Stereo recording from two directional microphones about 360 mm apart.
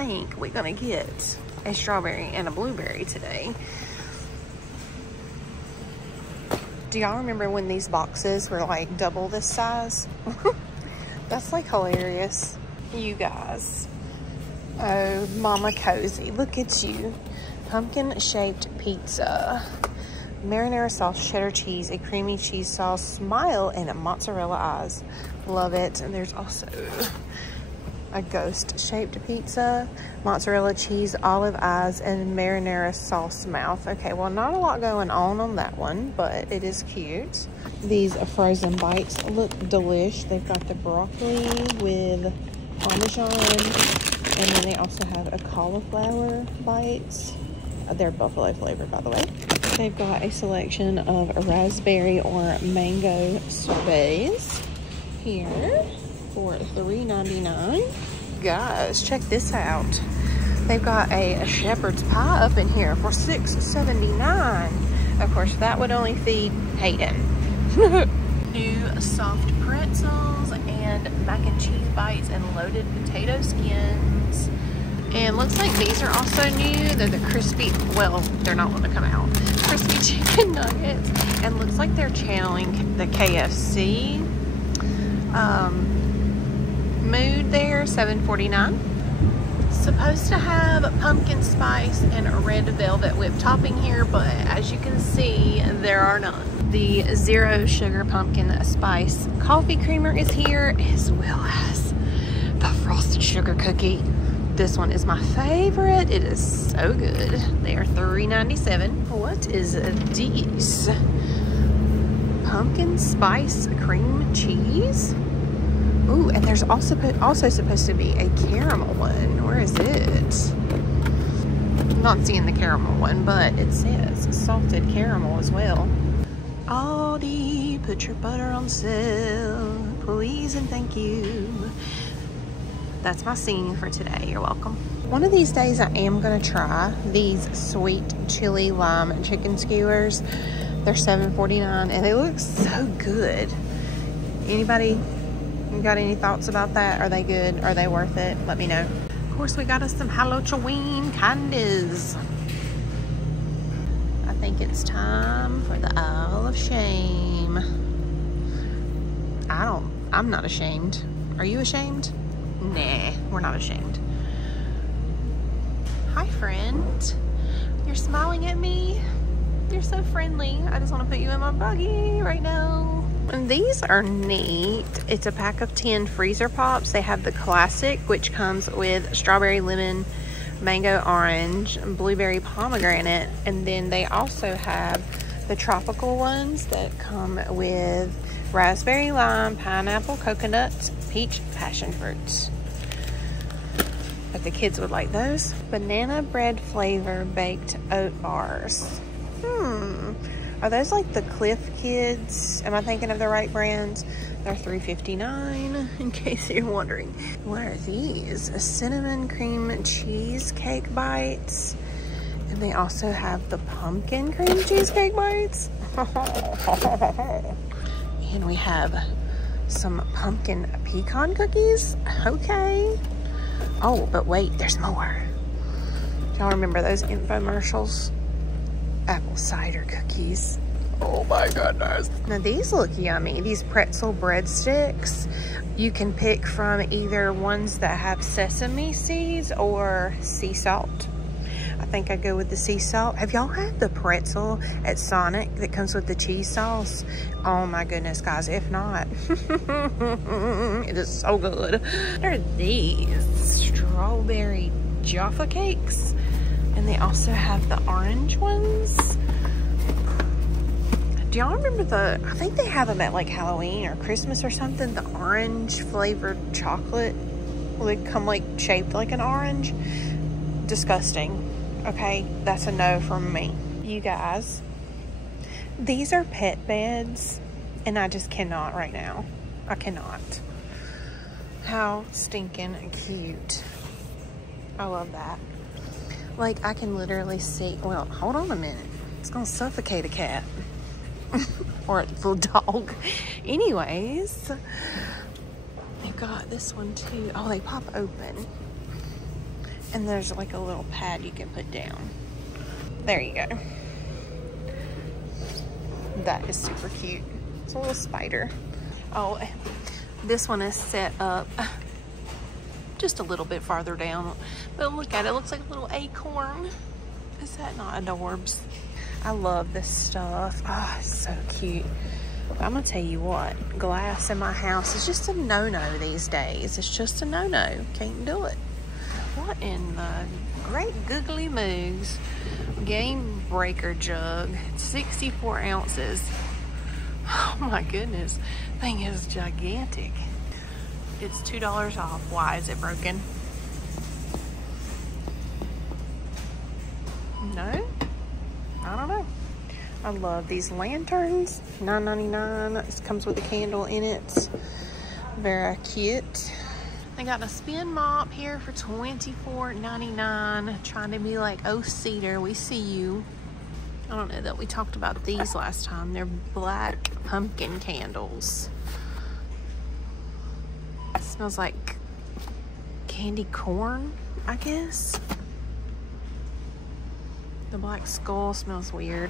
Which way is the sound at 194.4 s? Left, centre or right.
Centre.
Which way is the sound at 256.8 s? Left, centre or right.
Centre.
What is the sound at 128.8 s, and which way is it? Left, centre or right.
Speech, centre.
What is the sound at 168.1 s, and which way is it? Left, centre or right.
A woman's voice, centre.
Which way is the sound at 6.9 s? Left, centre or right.
Centre.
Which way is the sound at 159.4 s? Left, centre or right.
Centre.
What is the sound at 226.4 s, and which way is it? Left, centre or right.
Speech, centre.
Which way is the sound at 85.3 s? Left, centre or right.
Centre.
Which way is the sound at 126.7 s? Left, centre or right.
Centre.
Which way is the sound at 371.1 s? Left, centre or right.
Centre.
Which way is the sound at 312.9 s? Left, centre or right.
Centre.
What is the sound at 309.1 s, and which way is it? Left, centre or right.
A woman's voice, centre.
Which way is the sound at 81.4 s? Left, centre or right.
Centre.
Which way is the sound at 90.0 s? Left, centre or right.
Centre.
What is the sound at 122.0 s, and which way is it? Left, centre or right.
A woman's voice, centre.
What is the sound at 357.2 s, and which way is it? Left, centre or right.
A woman's voice, centre.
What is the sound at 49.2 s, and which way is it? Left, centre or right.
Vehicle, centre.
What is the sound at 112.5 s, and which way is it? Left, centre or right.
Speech, centre.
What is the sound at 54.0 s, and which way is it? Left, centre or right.
Speech, centre.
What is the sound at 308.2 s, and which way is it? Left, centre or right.
Music, centre.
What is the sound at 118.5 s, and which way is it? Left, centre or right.
Vehicle, centre.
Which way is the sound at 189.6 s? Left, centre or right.
Centre.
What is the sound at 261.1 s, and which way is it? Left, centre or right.
A woman's voice, centre.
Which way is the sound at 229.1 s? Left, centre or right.
Centre.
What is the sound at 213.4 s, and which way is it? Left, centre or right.
Speech, centre.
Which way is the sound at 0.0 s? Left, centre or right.
Centre.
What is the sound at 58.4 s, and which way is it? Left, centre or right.
Speech, centre.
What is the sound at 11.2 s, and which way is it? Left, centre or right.
A woman's voice, centre.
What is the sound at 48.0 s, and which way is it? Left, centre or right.
Speech, left.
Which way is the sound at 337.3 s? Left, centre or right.
Centre.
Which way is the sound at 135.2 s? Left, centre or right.
Centre.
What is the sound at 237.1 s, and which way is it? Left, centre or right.
A woman's voice, centre.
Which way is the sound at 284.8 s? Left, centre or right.
Centre.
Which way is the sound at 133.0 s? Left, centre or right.
Centre.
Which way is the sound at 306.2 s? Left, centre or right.
Centre.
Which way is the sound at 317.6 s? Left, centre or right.
Centre.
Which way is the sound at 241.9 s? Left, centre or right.
Centre.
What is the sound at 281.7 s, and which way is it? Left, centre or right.
Speech, centre.